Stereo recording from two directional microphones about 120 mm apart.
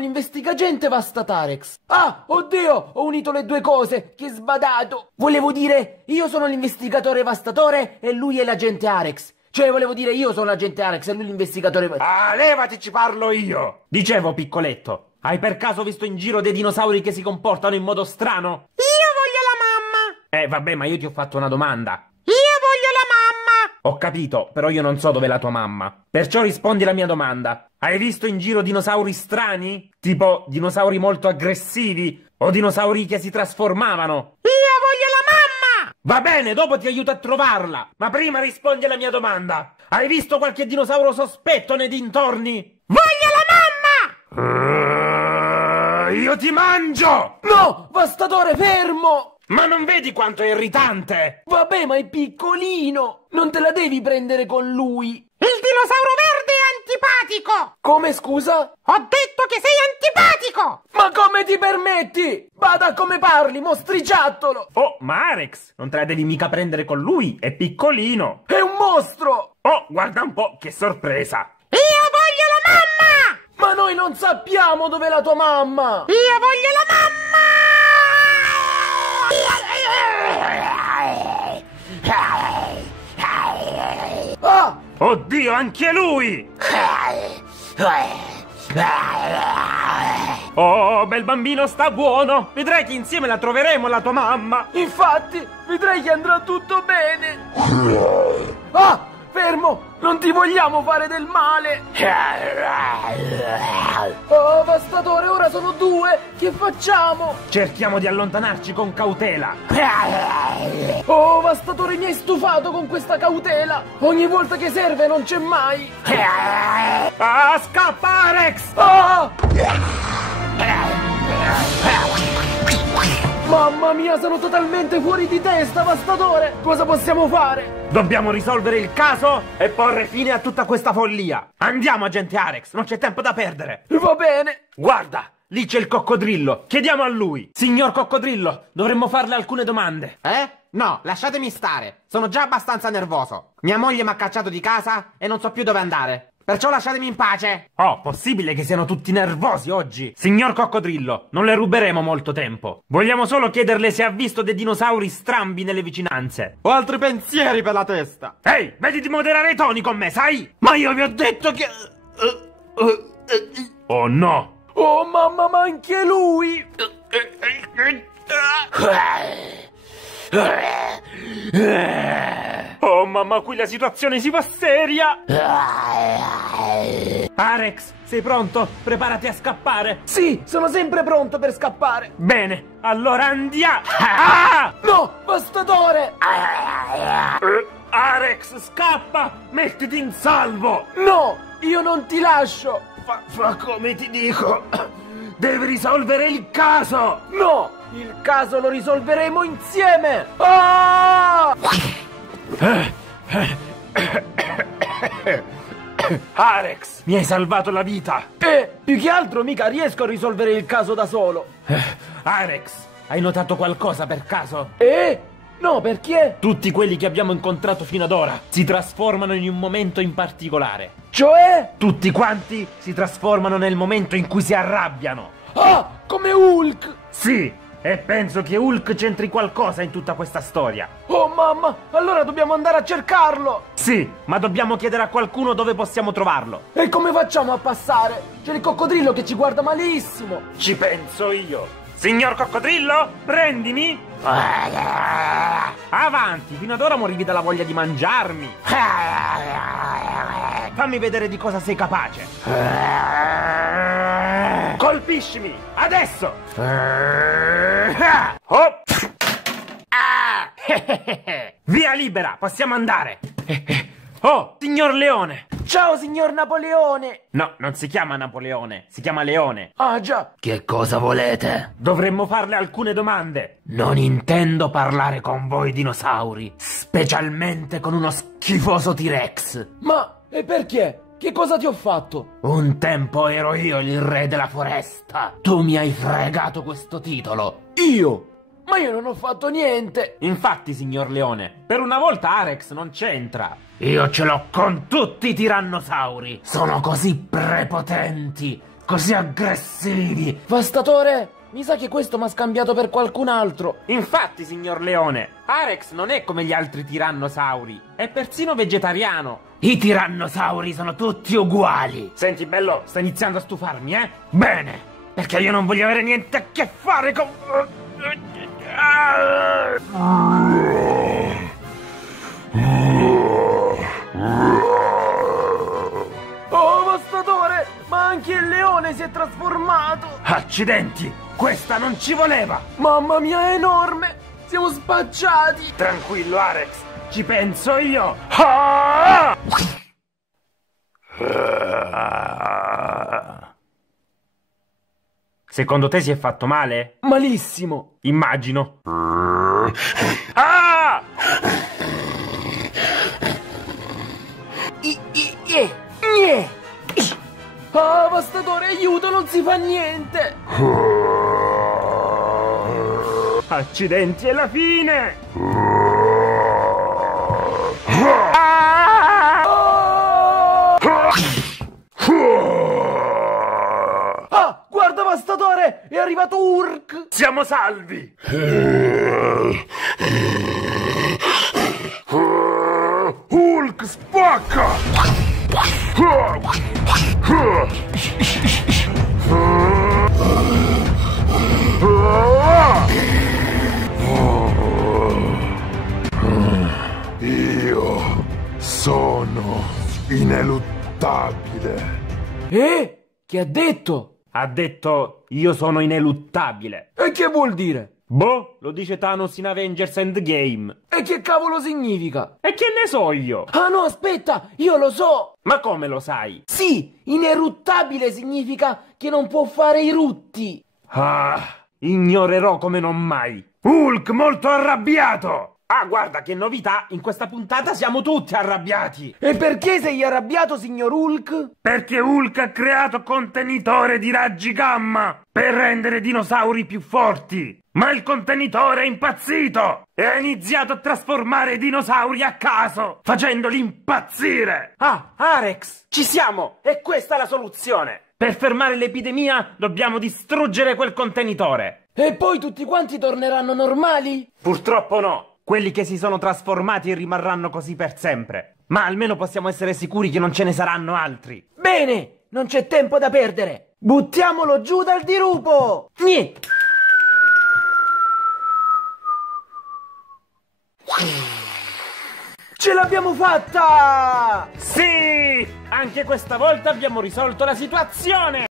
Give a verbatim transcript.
Investigagente va Statarex. Ah, oddio, ho unito le due cose, che sbadato. Volevo dire, io sono l'investigatore Vastatore e lui è l'agente Arex. Cioè, volevo dire, io sono l'agente Arex e lui l'investigatore... Ah, levati, ci parlo io. Dicevo, piccoletto, hai per caso visto in giro dei dinosauri che si comportano in modo strano? Io voglio la mamma. Eh, vabbè, ma io ti ho fatto una domanda. Io voglio la mamma. Ho capito, però io non so dov'è la tua mamma. Perciò rispondi alla mia domanda. Hai visto in giro dinosauri strani? Tipo dinosauri molto aggressivi? O dinosauri che si trasformavano? Io voglio la mamma! Va bene, dopo ti aiuto a trovarla. Ma prima rispondi alla mia domanda. Hai visto qualche dinosauro sospetto nei dintorni? Voglio la mamma! Uh, io ti mangio! No, Vastatore, fermo! Ma non vedi quanto è irritante? Vabbè, ma è piccolino! Non te la devi prendere con lui! Il dinosauro verde è antipatico! Come, scusa? Ho detto che sei antipatico! Ma come ti permetti? Bada come parli, mostriciattolo! Oh, ma Arex, non te la devi mica prendere con lui, è piccolino! È un mostro! Oh, guarda un po', che sorpresa! Io voglio la mamma! Ma noi non sappiamo dov'è la tua mamma! Io voglio la mamma! Ah! Oddio, anche lui! Oh, bel bambino, sta buono! Vedrai che insieme la troveremo, la tua mamma! Infatti, vedrai che andrà tutto bene! Ah! Fermo! Non ti vogliamo fare del male! Oh, Vastatore, ora sono due! Che facciamo? Cerchiamo di allontanarci con cautela! Oh, Vastatore, mi hai stufato con questa cautela! Ogni volta che serve non c'è mai! Ah, scappa, Arex! Ah! Mamma mia, sono totalmente fuori di testa, Vastatore! Cosa possiamo fare? Dobbiamo risolvere il caso e porre fine a tutta questa follia. Andiamo, agente Arex, non c'è tempo da perdere. Va bene. Guarda, lì c'è il coccodrillo. Chiediamo a lui. Signor coccodrillo, dovremmo farle alcune domande. Eh? No, lasciatemi stare. Sono già abbastanza nervoso. Mia moglie mi ha cacciato di casa e non so più dove andare. Perciò lasciatemi in pace. Oh, possibile che siano tutti nervosi oggi? Signor coccodrillo, non le ruberemo molto tempo. Vogliamo solo chiederle se ha visto dei dinosauri strambi nelle vicinanze. Ho altri pensieri per la testa. Ehi, vedi di moderare i toni con me, sai? Ma io vi ho detto che... Oh no. Oh mamma, ma anche lui. Oh mamma, qui la situazione si fa seria. Arex, sei pronto? Preparati a scappare. Sì, sono sempre pronto per scappare. Bene, allora andiamo. Ah! No, Vastatore. Arex, scappa, mettiti in salvo. No, io non ti lascio. Fa, fa come ti dico. Devi risolvere il caso. No, il caso lo risolveremo insieme. Ah! Arex, mi hai salvato la vita. Eh, più che altro mica riesco a risolvere il caso da solo. Arex, hai notato qualcosa per caso? Eh? No, perché? Tutti quelli che abbiamo incontrato fino ad ora si trasformano in un momento in particolare. Cioè? Tutti quanti si trasformano nel momento in cui si arrabbiano. Ah, come Hulk! Sì, e penso che Hulk c'entri qualcosa in tutta questa storia. Oh mamma, allora dobbiamo andare a cercarlo. Sì, ma dobbiamo chiedere a qualcuno dove possiamo trovarlo. E come facciamo a passare? C'è il coccodrillo che ci guarda malissimo. Ci penso io. Signor coccodrillo, prendimi. Avanti, fino ad ora morivi dalla voglia di mangiarmi. Fammi vedere di cosa sei capace. Colpiscimi. Adesso! Oh. Ah. Via libera, possiamo andare! Oh, signor Leone! Ciao, signor Napoleone! No, non si chiama Napoleone, si chiama Leone. Ah, già. Che cosa volete? Dovremmo farle alcune domande. Non intendo parlare con voi dinosauri, specialmente con uno schifoso T-Rex. Ma, e perché? Che cosa ti ho fatto? Un tempo ero io il re della foresta. Tu mi hai fregato questo titolo. Io? Ma io non ho fatto niente. Infatti, signor Leone, per una volta Arex non c'entra. Io ce l'ho con tutti i tirannosauri. Sono così prepotenti, così aggressivi. Vastatore, mi sa che questo mi ha scambiato per qualcun altro. Infatti, signor Leone, Arex non è come gli altri tirannosauri. È persino vegetariano. I tirannosauri sono tutti uguali. Senti, bello, sta iniziando a stufarmi, eh? Bene, perché io non voglio avere niente a che fare con... Oh, vastatore, ma anche il leone si è trasformato. Accidenti, questa non ci voleva. Mamma mia, è enorme. Siamo spacciati. Tranquillo, Arex, ci penso io. Ah! Secondo te si è fatto male? Malissimo. Immagino. Ah! I, i, i, i. Ah, vastatore, aiuto, non si fa niente. Accidenti, è la fine. Ah! Ah, guarda, vastatore, è arrivato Urk. Siamo salvi. Hulk, spacca. Io sono ineluttabile. Eh? Che ha detto? Ha detto io sono ineluttabile. E che vuol dire? Boh, lo dice Thanos in Avengers Endgame. E che cavolo significa? E che ne so io? Ah no, aspetta, io lo so. Ma come lo sai? Sì, ineruttabile significa che non può fare i rutti. Ah, ignorerò come non mai. Hulk molto arrabbiato. Ah, guarda che novità, in questa puntata siamo tutti arrabbiati. E perché sei arrabbiato, signor Hulk? Perché Hulk ha creato contenitore di raggi gamma per rendere i dinosauri più forti. Ma il contenitore è impazzito e ha iniziato a trasformare i dinosauri a caso, facendoli impazzire. Ah, Arex, ci siamo, e questa è la soluzione. Per fermare l'epidemia dobbiamo distruggere quel contenitore. E poi tutti quanti torneranno normali? Purtroppo no. Quelli che si sono trasformati rimarranno così per sempre. Ma almeno possiamo essere sicuri che non ce ne saranno altri. Bene, non c'è tempo da perdere. Buttiamolo giù dal dirupo. Niente. Ce l'abbiamo fatta! Sì! Anche questa volta abbiamo risolto la situazione!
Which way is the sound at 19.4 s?
30° right (ahead or behind).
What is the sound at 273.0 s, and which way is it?
Speech, 30° left (ahead or behind).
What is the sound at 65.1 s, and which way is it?
A man's voice, 15° left (ahead or behind).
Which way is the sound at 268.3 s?
25° right (ahead or behind).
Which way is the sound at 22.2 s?
Centre (ahead or behind).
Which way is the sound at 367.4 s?
5° left (ahead or behind).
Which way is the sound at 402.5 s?
25° left (ahead or behind).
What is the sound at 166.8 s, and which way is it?
Music, 10° right (ahead or behind).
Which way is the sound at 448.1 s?
10° right (ahead or behind).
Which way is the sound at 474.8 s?
25° left (ahead or behind).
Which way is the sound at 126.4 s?
20° left (ahead or behind).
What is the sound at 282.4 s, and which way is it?
Speech, 30° left (ahead or behind).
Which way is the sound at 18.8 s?
25° right (ahead or behind).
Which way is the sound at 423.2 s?
20° left (ahead or behind).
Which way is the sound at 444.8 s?
20° left (ahead or behind).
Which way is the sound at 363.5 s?
25° left (ahead or behind).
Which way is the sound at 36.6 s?
40° left (ahead or behind).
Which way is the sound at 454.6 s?
20° right (ahead or behind).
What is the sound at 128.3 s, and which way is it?
A man's voice, 15° left (ahead or behind).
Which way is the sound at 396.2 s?
15° left (ahead or behind).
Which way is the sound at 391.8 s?
15° right (ahead or behind).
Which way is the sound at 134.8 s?
15° right (ahead or behind).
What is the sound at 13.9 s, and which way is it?
A woman's voice, 30° left (ahead or behind).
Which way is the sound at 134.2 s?
5° left (ahead or behind).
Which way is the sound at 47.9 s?
35° left (ahead or behind).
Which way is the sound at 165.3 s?
20° left (ahead or behind).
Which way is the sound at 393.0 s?
15° left (ahead or behind).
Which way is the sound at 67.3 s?
25° left (ahead or behind).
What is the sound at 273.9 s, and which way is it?
Speech, 5° left (ahead or behind).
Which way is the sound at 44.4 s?
15° left (ahead or behind).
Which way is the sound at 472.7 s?
5° left (ahead or behind).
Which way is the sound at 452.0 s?
45° left (ahead or behind).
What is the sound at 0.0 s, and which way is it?
A woman's voice, 35° left (ahead or behind).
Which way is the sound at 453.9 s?
30° left (ahead or behind).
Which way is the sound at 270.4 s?
5° right (ahead or behind).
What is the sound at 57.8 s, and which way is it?
A man's voice, 25° left (ahead or behind).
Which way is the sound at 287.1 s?
40° left (ahead or behind).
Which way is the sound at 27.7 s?
20° left (ahead or behind).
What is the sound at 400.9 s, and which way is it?
Speech, 30° left (ahead or behind).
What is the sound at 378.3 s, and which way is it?
Grunt, 5° right (ahead or behind).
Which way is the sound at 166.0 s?
30° left (ahead or behind).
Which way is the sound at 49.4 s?
65° left (ahead or behind).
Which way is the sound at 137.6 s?
30° left (ahead or behind).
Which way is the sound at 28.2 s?
35° left (ahead or behind).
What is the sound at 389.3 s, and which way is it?
Vehicle, 25° right (ahead or behind).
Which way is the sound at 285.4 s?
40° left (ahead or behind).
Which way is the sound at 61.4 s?
30° left (ahead or behind).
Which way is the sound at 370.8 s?
5° left (ahead or behind).